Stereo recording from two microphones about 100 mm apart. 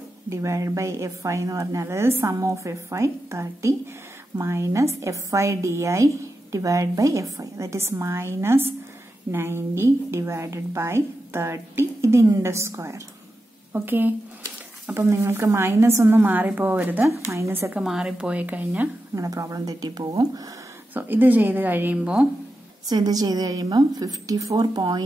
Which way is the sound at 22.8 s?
40° right (ahead or behind).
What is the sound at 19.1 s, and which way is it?
A woman's voice, 35° right (ahead or behind).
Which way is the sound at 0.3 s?
30° right (ahead or behind).